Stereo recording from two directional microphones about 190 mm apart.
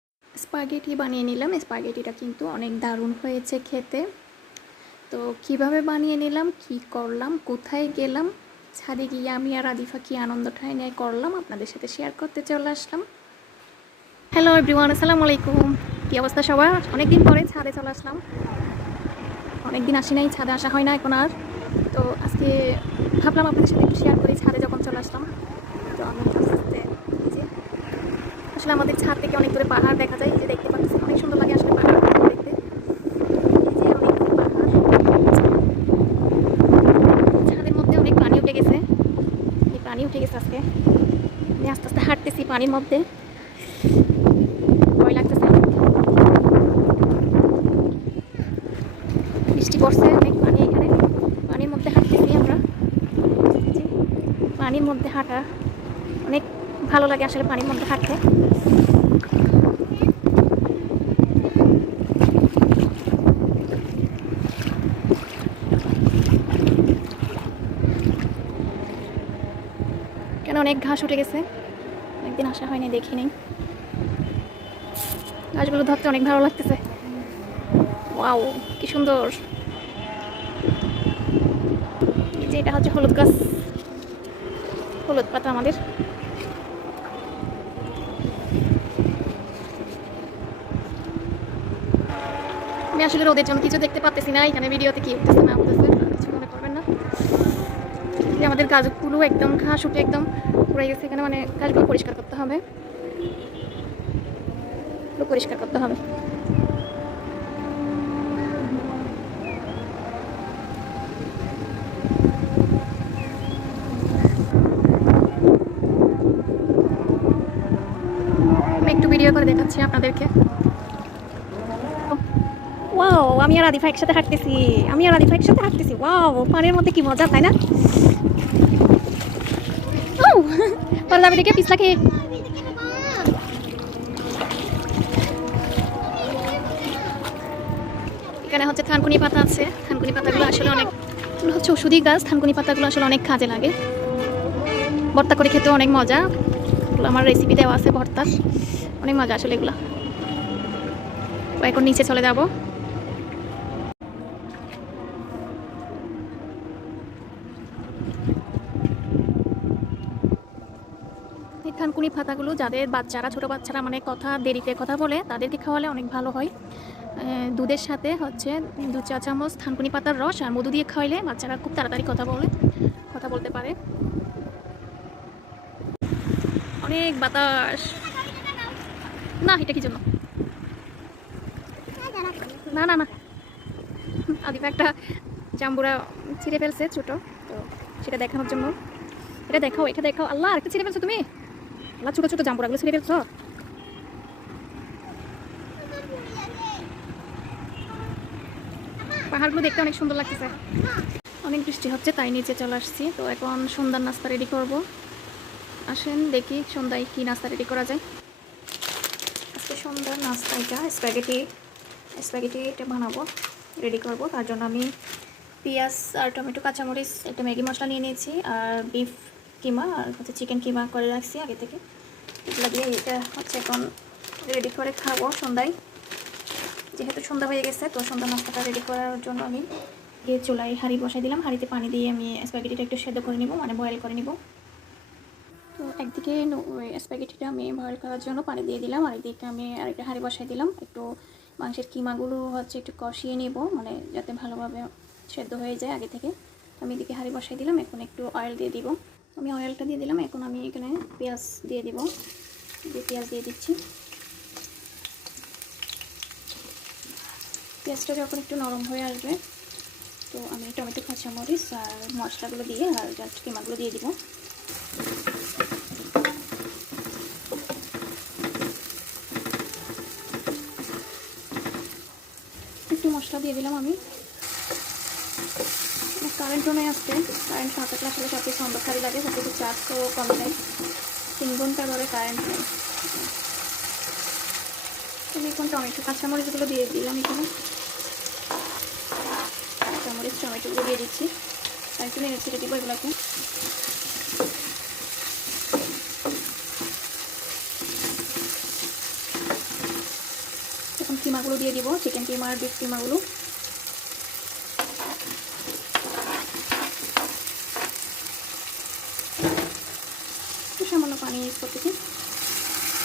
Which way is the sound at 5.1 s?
20° left (ahead or behind).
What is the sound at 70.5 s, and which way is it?
Speech, centre (ahead or behind).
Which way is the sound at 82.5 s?
Centre (ahead or behind).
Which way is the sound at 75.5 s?
5° right (ahead or behind).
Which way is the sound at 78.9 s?
Centre (ahead or behind).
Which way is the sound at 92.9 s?
15° left (ahead or behind).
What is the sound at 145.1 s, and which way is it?
A woman's voice, centre (ahead or behind).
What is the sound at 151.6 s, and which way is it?
A woman's voice, 5° left (ahead or behind).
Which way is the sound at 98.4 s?
10° left (ahead or behind).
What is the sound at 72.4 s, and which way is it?
Speech, 5° right (ahead or behind).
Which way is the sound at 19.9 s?
15° left (ahead or behind).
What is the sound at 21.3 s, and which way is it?
Boat, centre (ahead or behind).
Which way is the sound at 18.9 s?
5° right (ahead or behind).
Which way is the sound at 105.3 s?
5° right (ahead or behind).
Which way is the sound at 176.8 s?
10° left (ahead or behind).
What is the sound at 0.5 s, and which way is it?
A woman's voice, 25° left (ahead or behind).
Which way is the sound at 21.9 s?
15° left (ahead or behind).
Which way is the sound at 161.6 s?
5° left (ahead or behind).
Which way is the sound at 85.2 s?
Centre (ahead or behind).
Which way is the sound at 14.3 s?
10° left (ahead or behind).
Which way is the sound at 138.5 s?
5° left (ahead or behind).